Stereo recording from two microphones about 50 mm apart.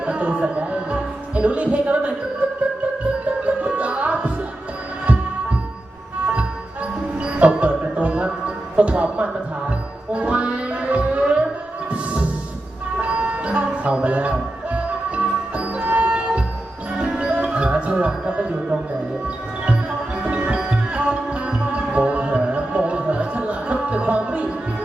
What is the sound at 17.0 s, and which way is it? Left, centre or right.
Music, right.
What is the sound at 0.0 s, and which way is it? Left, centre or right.
Music, right.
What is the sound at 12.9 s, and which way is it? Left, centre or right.
Music, right.